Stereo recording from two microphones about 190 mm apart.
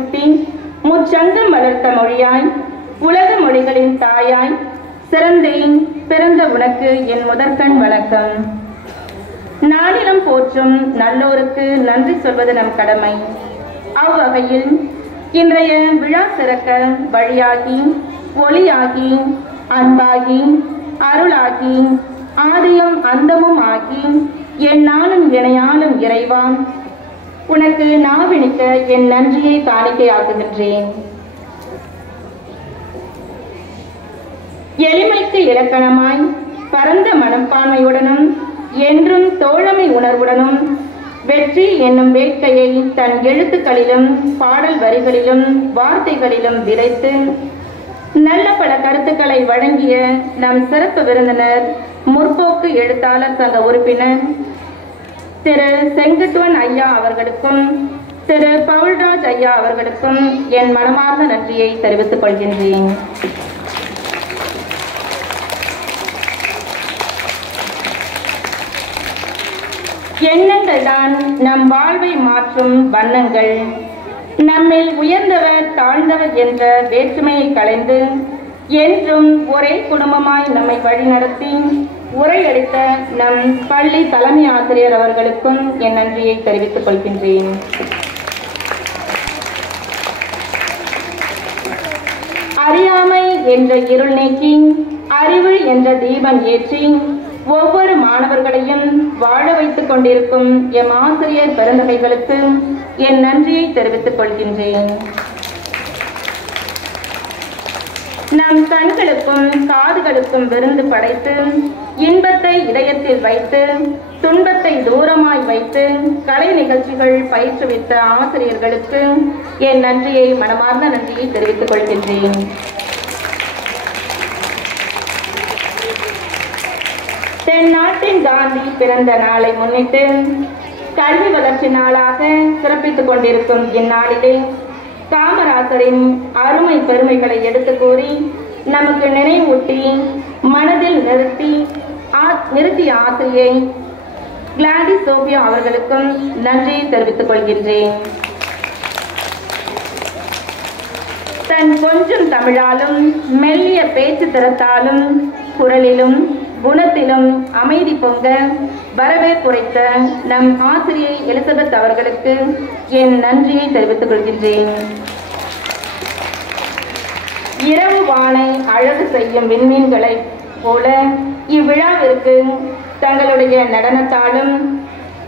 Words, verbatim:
முச்சங்கம் வளர்த்த மொழியாய் உலக மொழிகளின் தாயாய் சிறந்தேன் பிறந்த உனக்கு என் முதற்கண் வணக்கம். நானிலம் போற்றும் நல்லோருக்கு நன்றி சொல்வது நம் கடமை. அவ்வகையில் இன்றைய விழா சிறக்க வழியாகி ஒளியாகி அன்பாகி அருளாகி ஆதியும் அந்தமும் ஆகி என்னாலும் இணையாலும் இறைவா உனக்கு நாவினிக்க என் நன்றியை காணிக்கையாக்குகின்றேன். எளிமைக்கு இலக்கணமாய் பரந்த மனப்பான்மையுடனும் என்றும் தோழமை உணர்வுடனும் வெற்றி என்னும் வேட்கையை தன் எழுத்துக்களிலும் பாடல் வரிகளிலும் வார்த்தைகளிலும் விதைத்து நல்ல பல கருத்துக்களை வழங்கிய நம் சிறப்பு விருந்தினர் முற்போக்கு எழுத்தாளர் சங்க உறுப்பினர் திரு செங்குட்டுவன் ஐயா அவர்களுக்கும் திரு பவுல்ராஜ் ஐயா அவர்களுக்கும் என் மனமார்ந்த நன்றியை தெரிவித்துக் கொள்கின்றேன். எண்ணங்கள் தான் நம் வாழ்வை மாற்றும் வண்ணங்கள். நம்மில் உயர்ந்தவர் தாழ்ந்தவர் என்ற வேற்றுமையை களைந்து என்றும் ஒரே குடும்பமாய் நம்மை வழிநடத்தி உரையளித்த நம் பள்ளி தலைமை ஆசிரியர் அவர்களுக்கும் என் நன்றியை தெரிவித்துக் கொள்கின்றேன். அறியாமை என்ற இருள் நீக்கி அறிவு என்ற தீபம் ஏற்றி ஒவ்வொரு மாணவர்களையும் வாழ வைத்துக் கொண்டிருக்கும் எம் ஆசிரியர் பெருந்தகைகளுக்கு என் நன்றியை தெரிவித்துக் கொள்கின்றேன். நம் கண்களுக்கும் காதுகளுக்கும் விருந்து படைத்து இன்பத்தை இதயத்தில் வைத்து துன்பத்தை தூரமாய் வைத்து கலை நிகழ்ச்சிகள் பயிற்றுவித்த ஆசிரியர்களுக்கு என் நன்றியை மனமார்ந்த நன்றியை தெரிவித்துக் கொள்கின்றேன். தென்னாட்டின் காந்தி பிறந்த நாளை முன்னிட்டு கல்வி வளர்ச்சி நாளாக சிறப்பித்துக் கொண்டிருக்கும் இந்நாளிலே காமராசரின் அருமை பெருமைகளை எடுத்து கூறி நமக்கு நினைவூட்டி மனதில் நிறுத்தி நிறுத்திய ஆசிரியை கிளாடி சோபியா அவர்களுக்கும் நன்றியை தெரிவித்துக் கொள்கின்றேன். தன் கொஞ்சம் தமிழாலும் மெல்லிய பேச்சு திறத்தாலும் குரலிலும் குணத்திலும் அமைதி பொங்க வரவேற்புரைத்த நம் ஆசிரியை எலிசபெத் அவர்களுக்கு என் நன்றியை தெரிவித்துக் கொள்கின்றேன். இரவு வானை அழகு செய்யும் விண்மீன்களை போல இவ்விழாவிற்கு தங்களுடைய நடனத்தாலும்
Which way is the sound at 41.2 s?
45° right (ahead or behind).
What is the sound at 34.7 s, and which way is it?
A woman's voice, 45° right (ahead or behind).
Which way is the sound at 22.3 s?
50° right (ahead or behind).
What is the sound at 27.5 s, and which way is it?
A woman's voice, 40° right (ahead or behind).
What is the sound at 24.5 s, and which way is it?
A woman's voice, 50° right (ahead or behind).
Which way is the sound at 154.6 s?
45° right (ahead or behind).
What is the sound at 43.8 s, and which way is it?
A woman's voice, 40° right (ahead or behind).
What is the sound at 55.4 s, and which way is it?
A woman's voice, 50° right (ahead or behind).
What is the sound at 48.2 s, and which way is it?
A woman's voice, 45° right (ahead or behind).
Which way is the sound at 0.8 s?
40° right (ahead or behind).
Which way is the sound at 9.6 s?
45° right (ahead or behind).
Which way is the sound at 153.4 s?
50° right (ahead or behind).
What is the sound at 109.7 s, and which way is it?
A woman's voice, 50° right (ahead or behind).